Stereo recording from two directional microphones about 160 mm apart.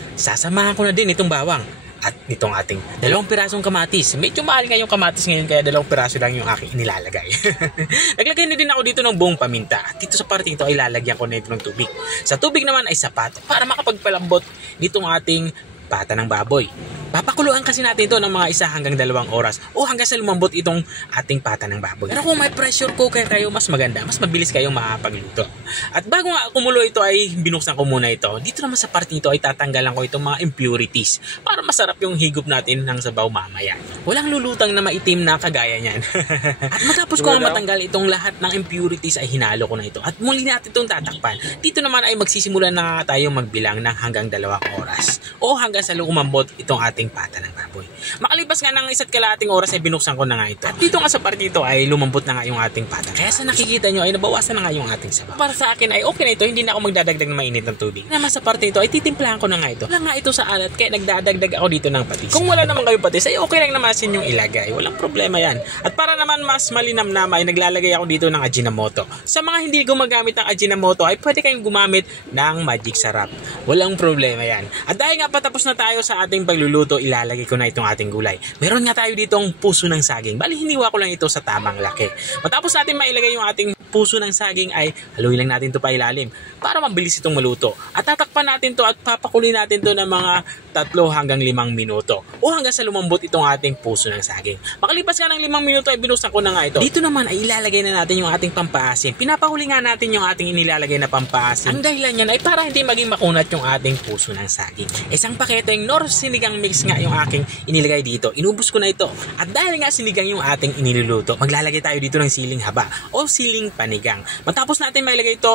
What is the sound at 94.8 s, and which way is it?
A woman's voice, 20° right (ahead or behind).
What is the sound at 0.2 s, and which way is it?
A man's voice, 25° right (ahead or behind).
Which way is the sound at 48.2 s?
20° right (ahead or behind).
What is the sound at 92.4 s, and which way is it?
A woman's voice, 25° right (ahead or behind).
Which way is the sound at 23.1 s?
25° right (ahead or behind).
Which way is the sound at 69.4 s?
25° right (ahead or behind).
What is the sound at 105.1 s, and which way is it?
A woman's voice, 30° right (ahead or behind).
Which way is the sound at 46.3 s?
20° right (ahead or behind).